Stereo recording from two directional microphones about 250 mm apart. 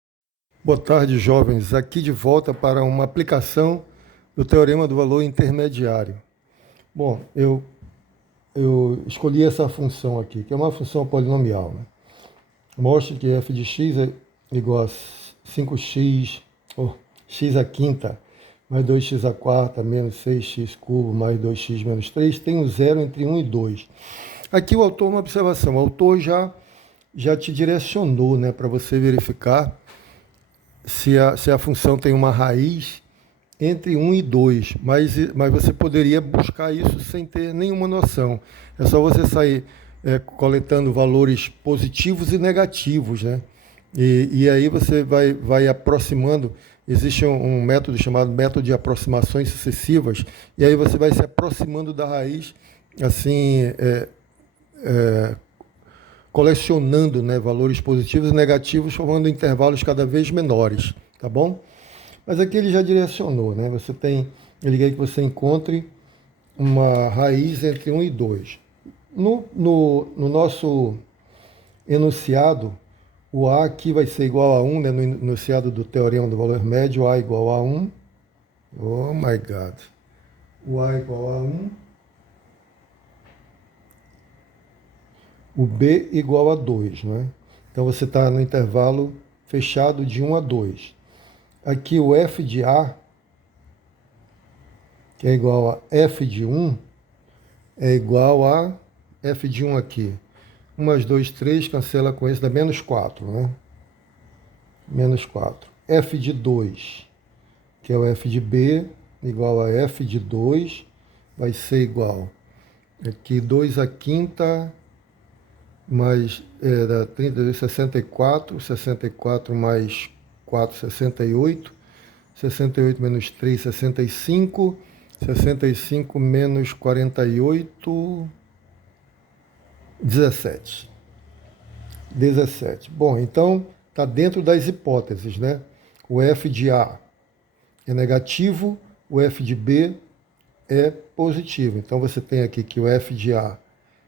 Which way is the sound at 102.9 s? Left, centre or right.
Right.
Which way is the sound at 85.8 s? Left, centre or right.
Right.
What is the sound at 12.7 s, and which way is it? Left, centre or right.
Speech, right.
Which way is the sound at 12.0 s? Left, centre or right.
Centre.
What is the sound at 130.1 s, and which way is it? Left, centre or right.
Speech, right.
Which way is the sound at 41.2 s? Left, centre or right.
Right.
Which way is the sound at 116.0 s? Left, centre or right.
Right.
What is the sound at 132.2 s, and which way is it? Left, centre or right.
Speech, right.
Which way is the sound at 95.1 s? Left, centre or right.
Right.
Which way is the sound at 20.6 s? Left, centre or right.
Right.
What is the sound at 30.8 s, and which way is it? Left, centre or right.
Speech, right.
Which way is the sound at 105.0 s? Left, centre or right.
Right.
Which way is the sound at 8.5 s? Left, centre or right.
Right.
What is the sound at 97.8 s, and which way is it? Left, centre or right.
Speech, right.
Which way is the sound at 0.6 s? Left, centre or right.
Right.